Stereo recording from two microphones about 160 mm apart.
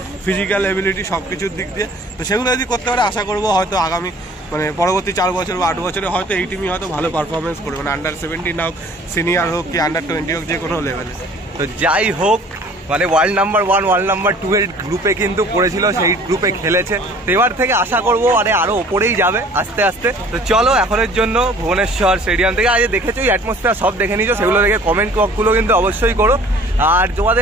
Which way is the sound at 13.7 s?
15° right (ahead or behind).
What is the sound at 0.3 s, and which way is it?
A man's voice, 10° left (ahead or behind).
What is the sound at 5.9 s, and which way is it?
Speech, 10° left (ahead or behind).